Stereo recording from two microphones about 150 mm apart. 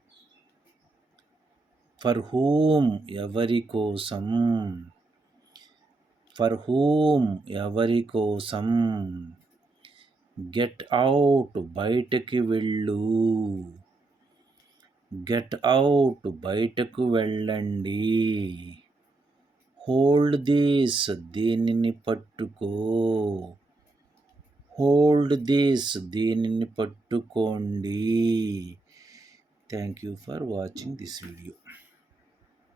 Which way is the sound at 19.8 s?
30° right (ahead or behind).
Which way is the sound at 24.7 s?
25° right (ahead or behind).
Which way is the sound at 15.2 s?
30° right (ahead or behind).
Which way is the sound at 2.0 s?
30° right (ahead or behind).